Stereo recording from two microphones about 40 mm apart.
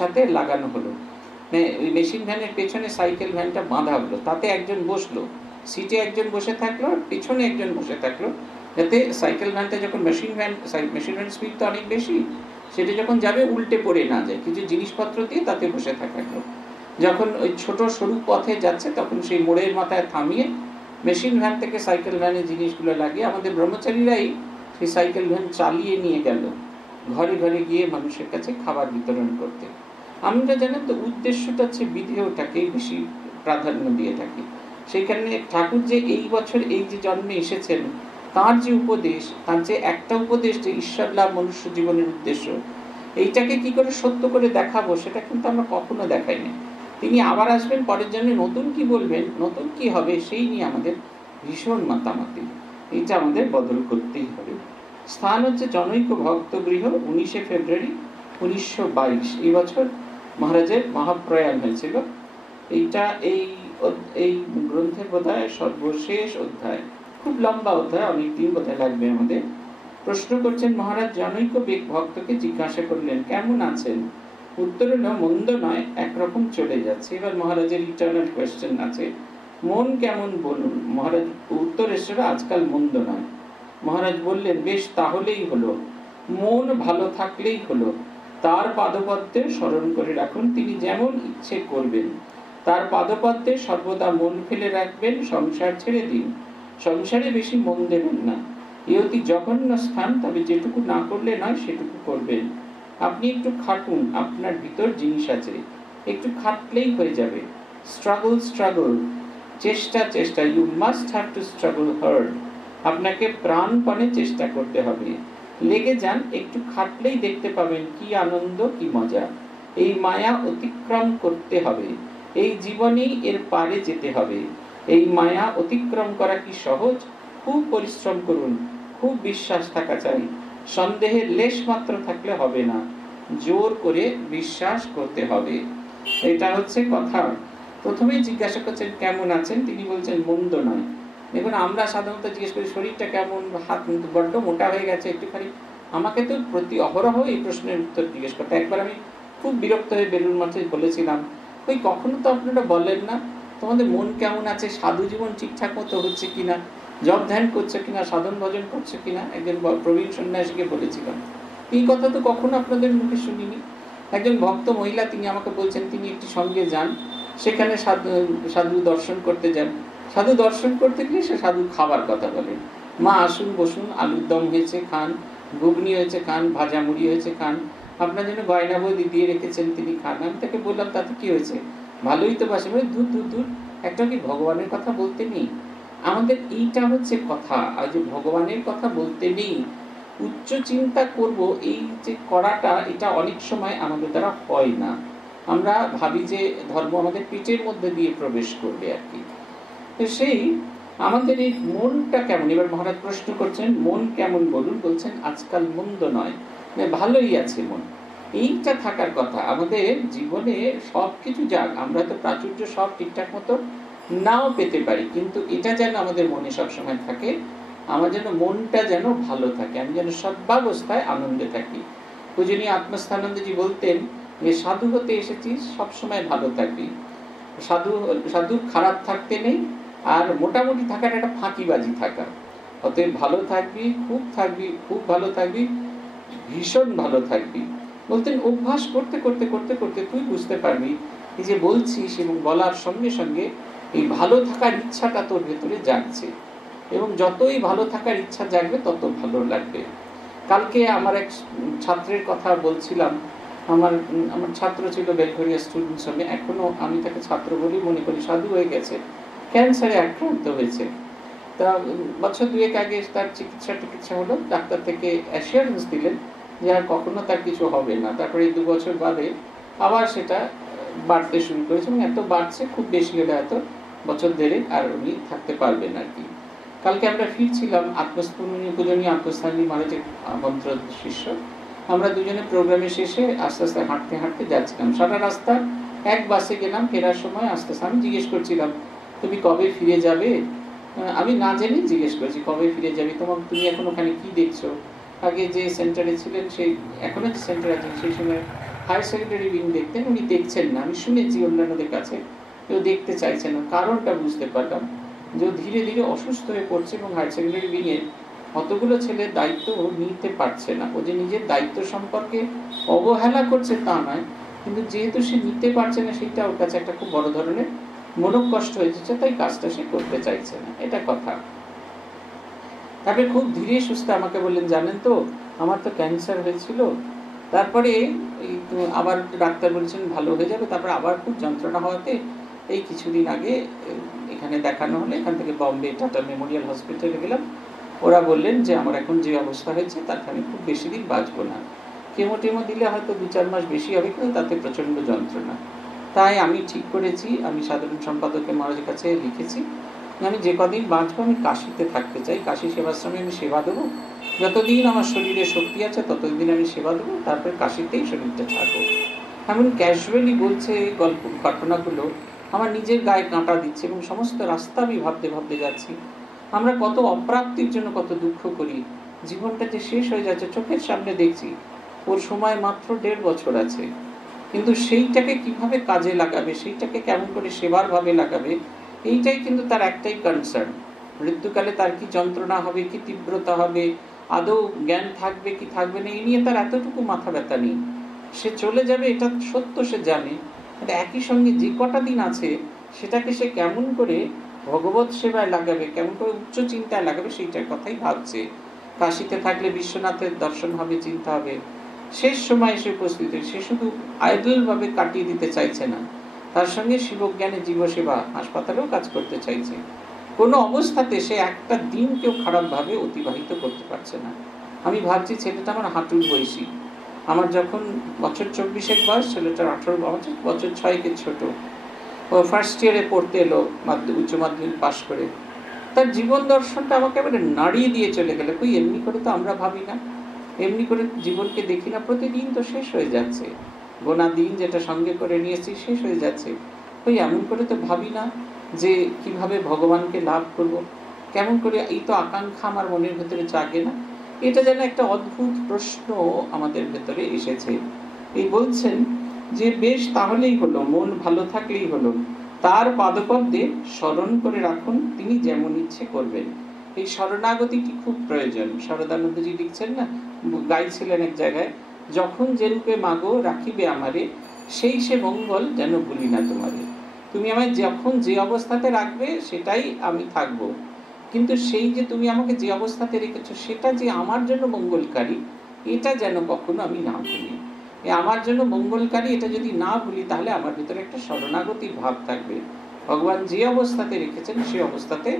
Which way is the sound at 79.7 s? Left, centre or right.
Left.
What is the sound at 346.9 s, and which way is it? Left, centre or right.
A man's voice, centre.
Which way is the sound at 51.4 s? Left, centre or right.
Centre.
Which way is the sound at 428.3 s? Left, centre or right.
Centre.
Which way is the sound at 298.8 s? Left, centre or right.
Centre.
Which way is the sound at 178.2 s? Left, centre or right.
Centre.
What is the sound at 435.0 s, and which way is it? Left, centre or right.
Speech, centre.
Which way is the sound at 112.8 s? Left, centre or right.
Left.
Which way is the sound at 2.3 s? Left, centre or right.
Centre.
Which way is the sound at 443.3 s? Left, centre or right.
Centre.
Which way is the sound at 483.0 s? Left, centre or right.
Centre.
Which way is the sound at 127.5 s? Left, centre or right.
Left.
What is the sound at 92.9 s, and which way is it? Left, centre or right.
Speech, left.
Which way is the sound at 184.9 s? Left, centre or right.
Centre.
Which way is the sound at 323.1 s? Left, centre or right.
Centre.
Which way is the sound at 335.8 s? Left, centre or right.
Centre.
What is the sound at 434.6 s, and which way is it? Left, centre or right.
Speech, left.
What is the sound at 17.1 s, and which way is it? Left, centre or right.
Speech, centre.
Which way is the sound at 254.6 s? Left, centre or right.
Left.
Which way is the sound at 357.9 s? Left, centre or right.
Centre.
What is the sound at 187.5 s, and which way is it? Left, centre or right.
Speech, centre.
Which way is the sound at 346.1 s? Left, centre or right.
Centre.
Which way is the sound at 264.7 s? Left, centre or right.
Centre.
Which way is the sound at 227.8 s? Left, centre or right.
Centre.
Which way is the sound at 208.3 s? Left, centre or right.
Left.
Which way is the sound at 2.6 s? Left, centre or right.
Centre.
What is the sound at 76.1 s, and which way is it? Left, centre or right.
Speech, centre.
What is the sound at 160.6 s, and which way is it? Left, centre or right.
Speech, centre.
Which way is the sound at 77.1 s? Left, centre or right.
Centre.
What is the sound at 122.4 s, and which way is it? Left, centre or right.
A woman's voice, left.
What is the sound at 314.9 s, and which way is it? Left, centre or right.
Speech, centre.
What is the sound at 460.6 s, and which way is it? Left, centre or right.
Speech, centre.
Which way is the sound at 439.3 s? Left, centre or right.
Centre.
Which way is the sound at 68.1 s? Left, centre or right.
Centre.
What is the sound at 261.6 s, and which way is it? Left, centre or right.
A man's voice, centre.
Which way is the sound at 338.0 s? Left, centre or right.
Centre.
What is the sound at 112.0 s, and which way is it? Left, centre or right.
Speech, centre.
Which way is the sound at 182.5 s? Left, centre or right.
Left.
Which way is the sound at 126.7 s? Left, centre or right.
Centre.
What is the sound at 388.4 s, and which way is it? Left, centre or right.
Speech, centre.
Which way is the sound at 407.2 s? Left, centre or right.
Centre.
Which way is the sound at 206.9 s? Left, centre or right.
Centre.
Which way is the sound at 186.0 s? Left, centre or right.
Left.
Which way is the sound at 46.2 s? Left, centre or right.
Centre.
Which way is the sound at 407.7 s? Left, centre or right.
Centre.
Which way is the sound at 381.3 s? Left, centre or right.
Centre.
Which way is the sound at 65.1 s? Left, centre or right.
Left.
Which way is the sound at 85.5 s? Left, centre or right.
Centre.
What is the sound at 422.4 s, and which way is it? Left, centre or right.
Speech, centre.